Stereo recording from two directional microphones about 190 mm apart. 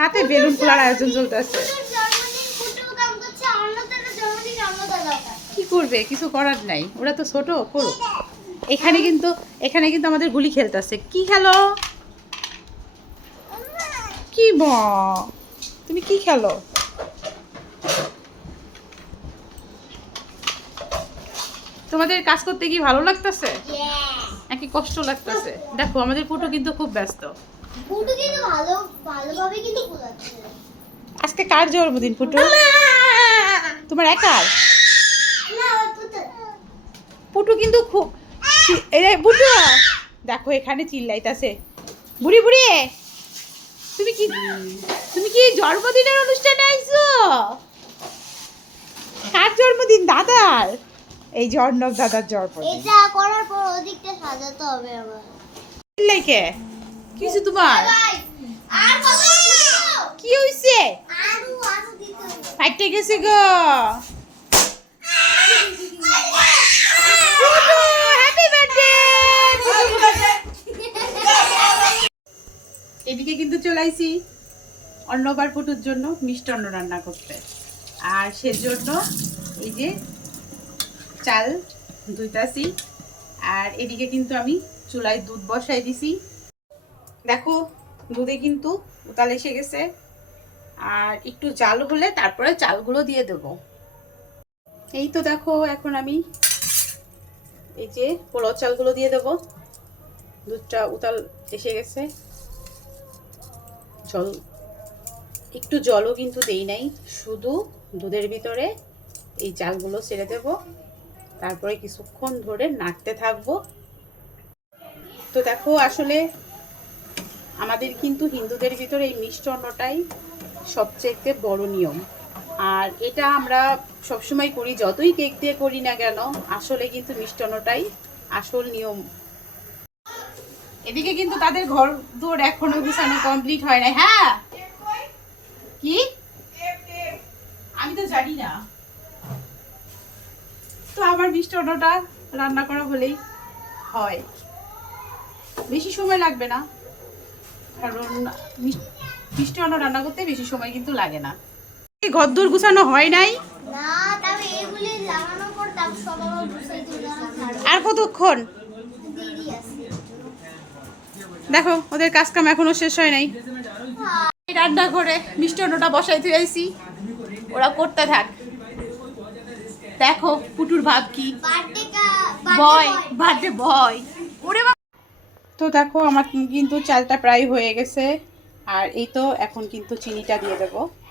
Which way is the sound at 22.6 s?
10° left (ahead or behind).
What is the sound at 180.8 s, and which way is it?
Speech, 5° right (ahead or behind).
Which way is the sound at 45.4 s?
5° left (ahead or behind).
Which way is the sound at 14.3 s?
5° left (ahead or behind).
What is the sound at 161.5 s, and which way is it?
A woman's voice, 5° left (ahead or behind).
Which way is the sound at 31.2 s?
10° left (ahead or behind).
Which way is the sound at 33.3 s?
Centre (ahead or behind).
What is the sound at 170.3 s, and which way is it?
A woman's voice, 10° left (ahead or behind).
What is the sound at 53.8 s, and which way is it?
A child's voice, 25° left (ahead or behind).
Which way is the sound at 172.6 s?
10° left (ahead or behind).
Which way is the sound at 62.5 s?
Centre (ahead or behind).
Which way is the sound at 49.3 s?
5° left (ahead or behind).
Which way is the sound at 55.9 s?
5° left (ahead or behind).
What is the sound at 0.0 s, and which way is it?
A woman's voice, 15° left (ahead or behind).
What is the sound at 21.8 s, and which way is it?
A woman's voice, 5° left (ahead or behind).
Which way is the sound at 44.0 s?
Centre (ahead or behind).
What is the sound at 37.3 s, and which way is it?
A woman's voice, 5° left (ahead or behind).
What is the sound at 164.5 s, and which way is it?
A woman's voice, centre (ahead or behind).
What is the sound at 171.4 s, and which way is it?
A child's voice, 25° left (ahead or behind).